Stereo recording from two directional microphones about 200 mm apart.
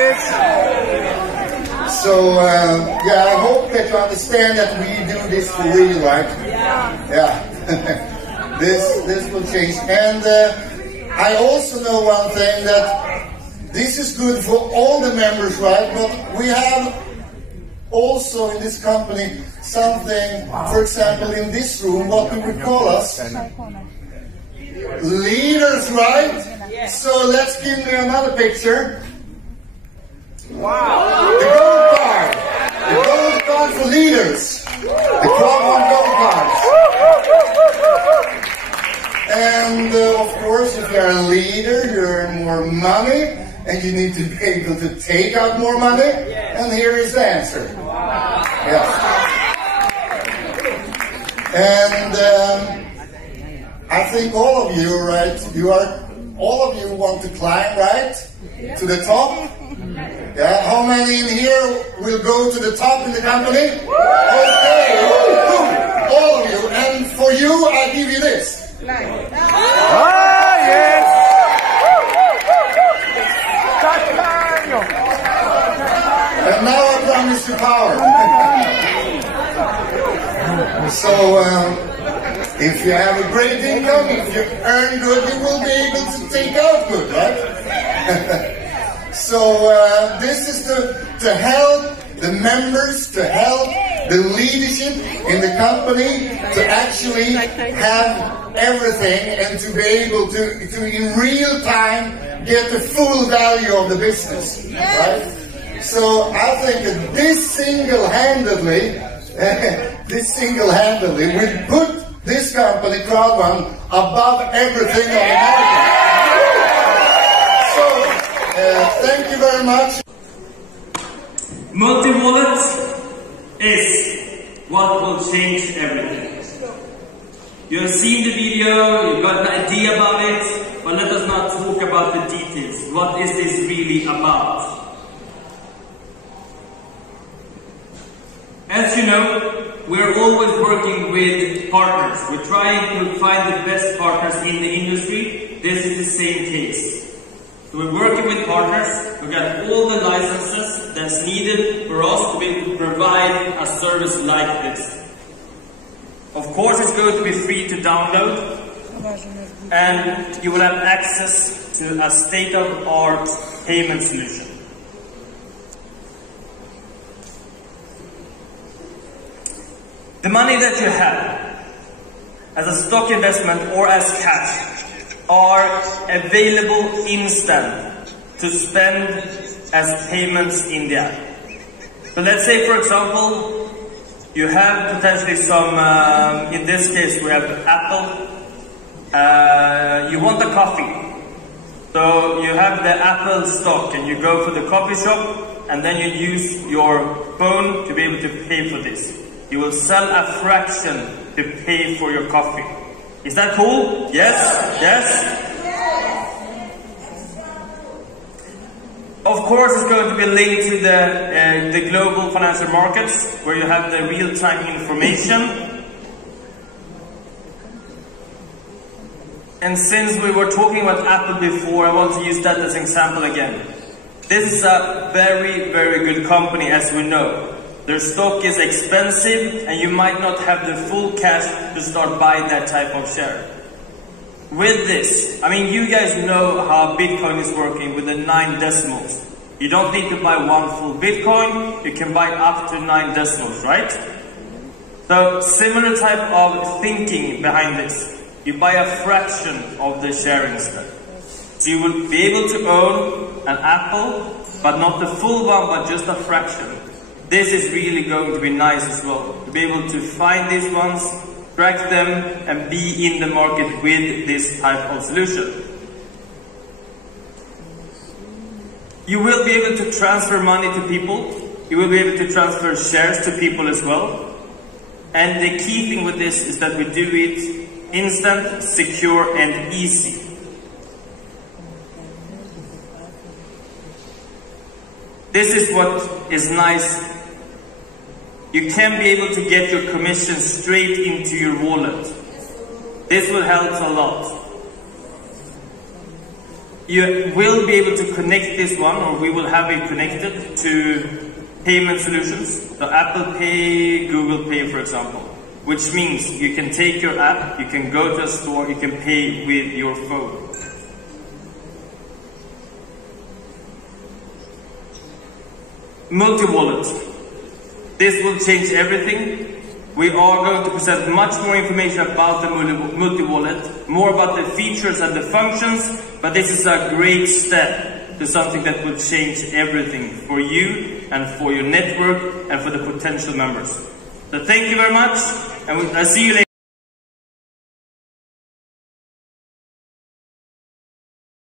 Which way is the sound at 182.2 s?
40° right (ahead or behind).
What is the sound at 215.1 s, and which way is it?
A man's voice, 40° right (ahead or behind).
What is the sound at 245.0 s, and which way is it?
A man's voice, 40° right (ahead or behind).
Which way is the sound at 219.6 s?
40° right (ahead or behind).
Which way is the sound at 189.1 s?
40° right (ahead or behind).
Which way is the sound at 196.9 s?
40° right (ahead or behind).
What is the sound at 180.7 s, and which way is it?
Mantra, 55° right (ahead or behind).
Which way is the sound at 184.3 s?
40° right (ahead or behind).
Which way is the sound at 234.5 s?
40° right (ahead or behind).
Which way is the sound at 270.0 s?
40° right (ahead or behind).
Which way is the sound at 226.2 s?
40° right (ahead or behind).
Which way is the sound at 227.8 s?
40° right (ahead or behind).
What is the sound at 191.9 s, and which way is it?
Mantra, 40° right (ahead or behind).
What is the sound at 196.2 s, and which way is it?
Mantra, 40° right (ahead or behind).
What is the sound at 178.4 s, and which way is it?
A man's voice, 35° right (ahead or behind).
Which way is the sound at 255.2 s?
40° right (ahead or behind).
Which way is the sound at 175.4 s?
60° right (ahead or behind).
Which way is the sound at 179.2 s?
60° right (ahead or behind).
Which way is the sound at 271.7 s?
40° right (ahead or behind).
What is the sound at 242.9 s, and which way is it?
A man's voice, 40° right (ahead or behind).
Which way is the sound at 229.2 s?
40° right (ahead or behind).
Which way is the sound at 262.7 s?
40° right (ahead or behind).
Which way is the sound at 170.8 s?
40° right (ahead or behind).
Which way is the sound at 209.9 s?
40° right (ahead or behind).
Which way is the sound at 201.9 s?
40° right (ahead or behind).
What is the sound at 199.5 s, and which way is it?
Mantra, 40° right (ahead or behind).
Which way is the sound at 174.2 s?
55° right (ahead or behind).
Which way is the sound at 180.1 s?
30° right (ahead or behind).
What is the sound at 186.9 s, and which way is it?
A man's voice, 45° right (ahead or behind).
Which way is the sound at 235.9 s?
40° right (ahead or behind).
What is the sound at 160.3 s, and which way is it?
A man's voice, 55° right (ahead or behind).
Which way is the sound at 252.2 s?
35° right (ahead or behind).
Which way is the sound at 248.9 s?
40° right (ahead or behind).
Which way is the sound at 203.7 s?
40° right (ahead or behind).